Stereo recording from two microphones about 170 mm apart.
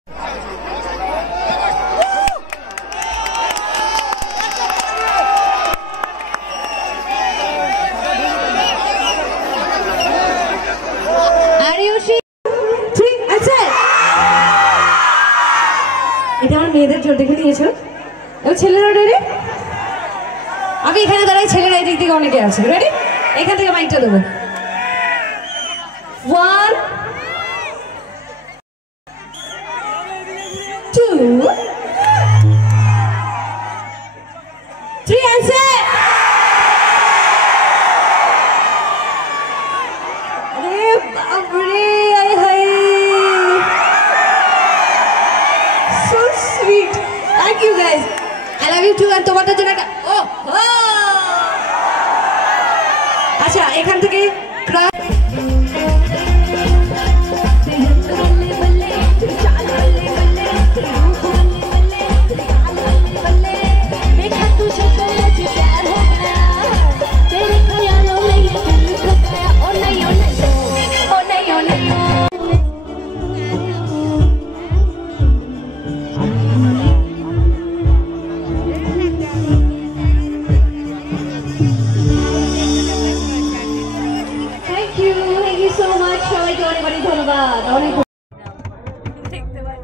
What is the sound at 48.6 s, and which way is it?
A man's voice, 50° right (ahead or behind).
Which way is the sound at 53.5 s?
55° right (ahead or behind).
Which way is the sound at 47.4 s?
55° right (ahead or behind).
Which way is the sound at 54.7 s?
50° right (ahead or behind).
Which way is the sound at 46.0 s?
55° right (ahead or behind).